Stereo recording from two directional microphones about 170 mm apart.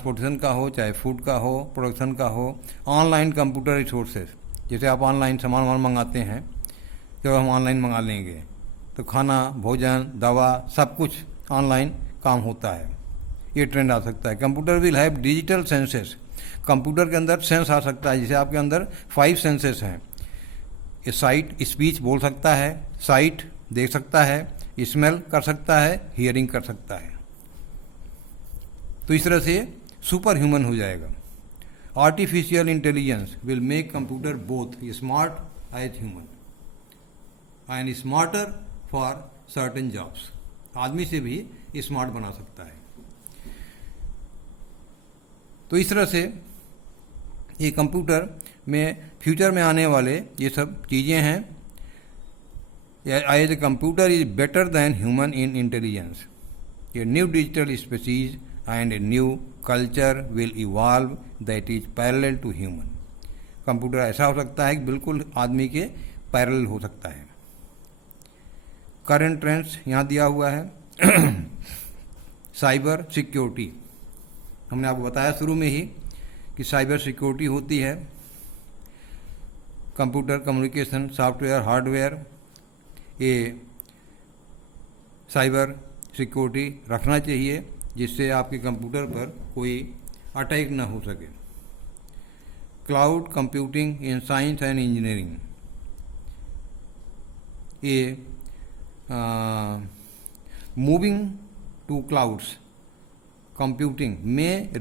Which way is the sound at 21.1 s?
80° right.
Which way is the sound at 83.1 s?
90° right.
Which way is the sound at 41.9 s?
85° right.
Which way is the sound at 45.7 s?
75° right (ahead or behind).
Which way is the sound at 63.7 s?
75° right (ahead or behind).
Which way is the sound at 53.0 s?
80° right.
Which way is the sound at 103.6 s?
80° right.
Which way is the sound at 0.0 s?
75° right (ahead or behind).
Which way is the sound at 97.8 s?
80° right.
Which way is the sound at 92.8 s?
80° right.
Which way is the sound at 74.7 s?
75° right (ahead or behind).